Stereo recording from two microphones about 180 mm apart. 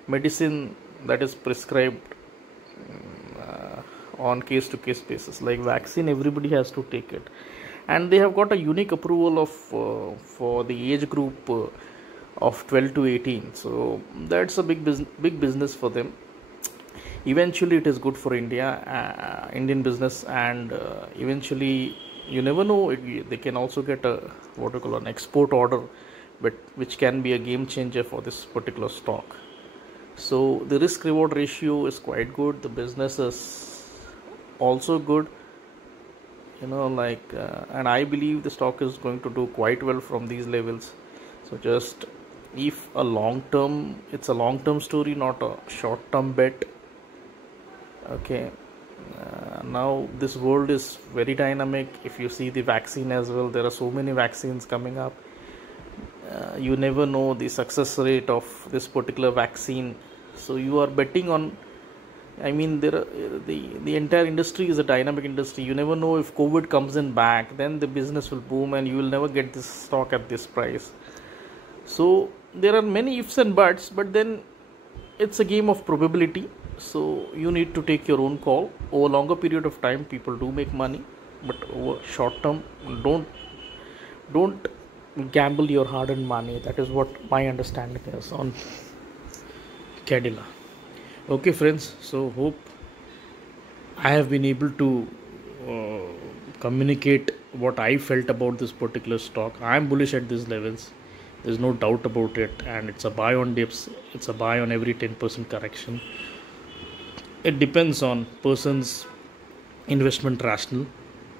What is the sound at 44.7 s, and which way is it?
Speech, 10° right (ahead or behind).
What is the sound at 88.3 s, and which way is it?
Speech, 15° right (ahead or behind).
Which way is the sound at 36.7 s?
10° right (ahead or behind).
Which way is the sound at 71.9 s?
10° right (ahead or behind).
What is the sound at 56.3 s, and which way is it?
Speech, 10° right (ahead or behind).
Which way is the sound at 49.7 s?
10° right (ahead or behind).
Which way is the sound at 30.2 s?
5° right (ahead or behind).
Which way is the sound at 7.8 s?
10° right (ahead or behind).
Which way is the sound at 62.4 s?
10° right (ahead or behind).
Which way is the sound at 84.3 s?
5° right (ahead or behind).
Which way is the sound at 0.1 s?
10° right (ahead or behind).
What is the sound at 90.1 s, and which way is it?
Speech, centre (ahead or behind).